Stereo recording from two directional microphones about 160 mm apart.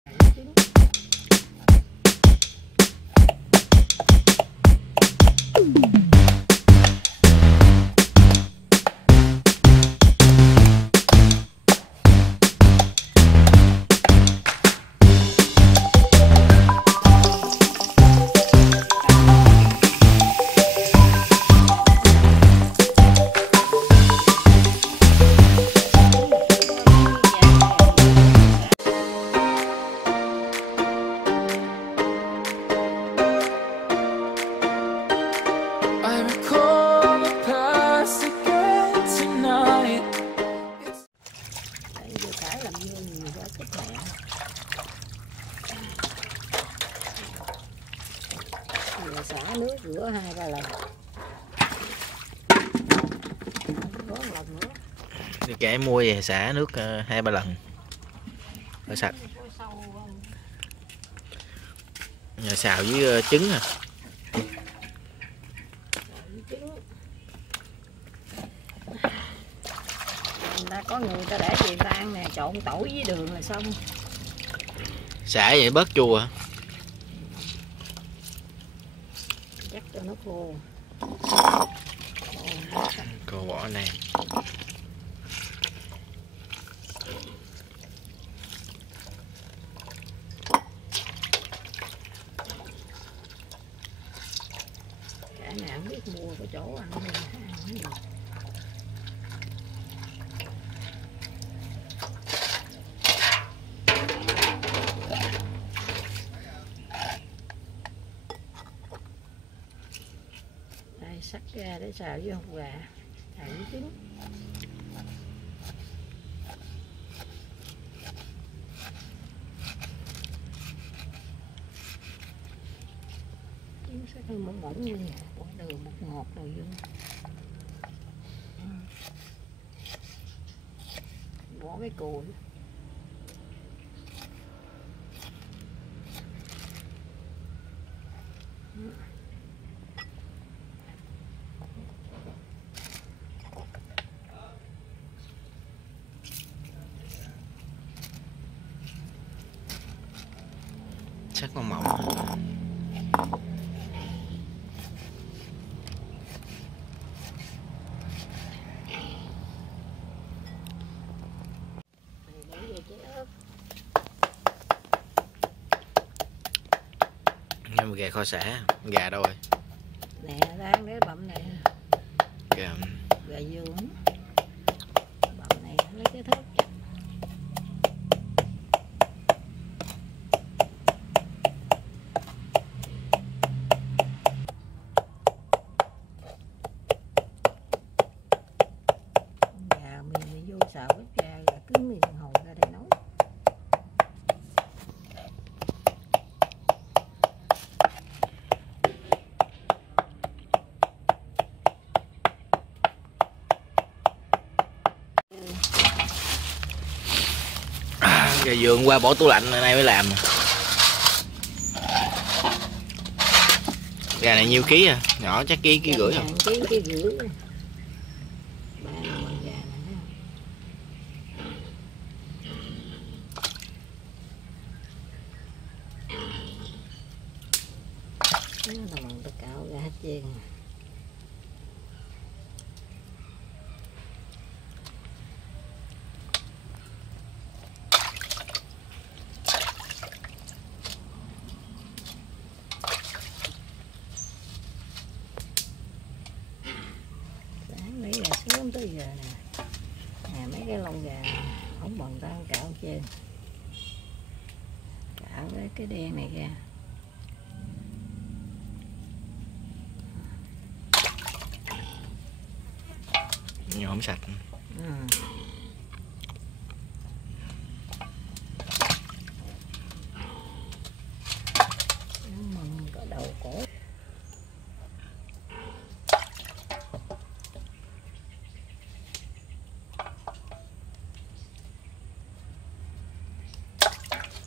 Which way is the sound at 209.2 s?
5° left (ahead or behind).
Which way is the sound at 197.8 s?
Centre (ahead or behind).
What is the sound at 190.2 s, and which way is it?
Chopping, 15° left (ahead or behind).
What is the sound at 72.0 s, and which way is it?
Clip-clop, 10° right (ahead or behind).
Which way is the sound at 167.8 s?
10° right (ahead or behind).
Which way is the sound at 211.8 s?
Centre (ahead or behind).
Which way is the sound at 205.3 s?
10° left (ahead or behind).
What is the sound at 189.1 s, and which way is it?
Finger snapping, 10° left (ahead or behind).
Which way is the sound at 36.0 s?
Centre (ahead or behind).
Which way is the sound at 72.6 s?
10° right (ahead or behind).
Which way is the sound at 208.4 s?
10° left (ahead or behind).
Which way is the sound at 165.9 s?
5° left (ahead or behind).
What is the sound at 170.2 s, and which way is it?
Chopping, centre (ahead or behind).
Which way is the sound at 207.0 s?
5° left (ahead or behind).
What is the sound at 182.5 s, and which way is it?
Tick-tock, 15° left (ahead or behind).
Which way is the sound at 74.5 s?
25° left (ahead or behind).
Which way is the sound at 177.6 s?
10° left (ahead or behind).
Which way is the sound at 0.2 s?
Centre (ahead or behind).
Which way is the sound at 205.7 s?
20° left (ahead or behind).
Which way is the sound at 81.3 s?
5° right (ahead or behind).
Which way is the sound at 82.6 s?
5° left (ahead or behind).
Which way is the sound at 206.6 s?
15° right (ahead or behind).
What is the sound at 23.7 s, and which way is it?
Music, centre (ahead or behind).